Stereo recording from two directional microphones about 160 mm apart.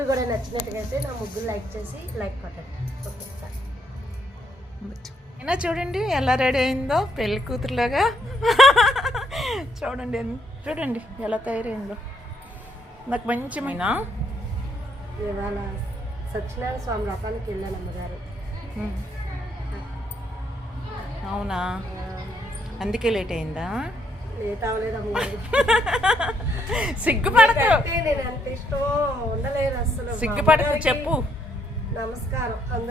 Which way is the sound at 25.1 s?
5° right (ahead or behind).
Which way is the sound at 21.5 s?
5° right (ahead or behind).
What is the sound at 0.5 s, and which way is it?
Speech, 30° right (ahead or behind).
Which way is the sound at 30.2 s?
10° right (ahead or behind).